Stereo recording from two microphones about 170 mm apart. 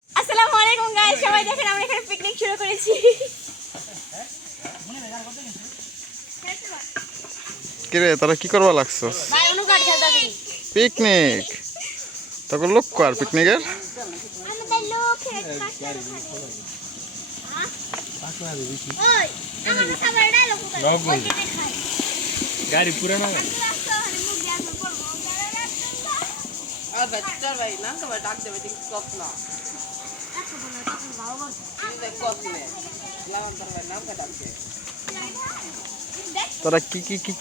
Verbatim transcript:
আসসালামু আলাইকুম গাইস, সবাই দেখেন আমরা এখানে পিকনিক শুরু করেছি। কি রে তোরা কি করবা লাগছস? ভাই অনুকাট খেলতাছি। পিকনিক তখন লোক কর পিকনিকের আমাদের লোক কাটতে খাবে। হ্যাঁ পাকলা বেশি ওই আমাদের সবার ডায়লগ ওই কেটে খায় গাড়ি পুরো না আর বাচ্চার ভাই না তো ডাক দেবে ঠিক কত না এত বলে তখন ভালো বলছে এই কত নে লাগাম তোর ভাই নাম কা ডাকছে তোরা কি কি কি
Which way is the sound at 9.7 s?
25° left (ahead or behind).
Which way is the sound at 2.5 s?
30° right (ahead or behind).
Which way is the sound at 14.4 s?
40° left (ahead or behind).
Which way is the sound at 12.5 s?
5° right (ahead or behind).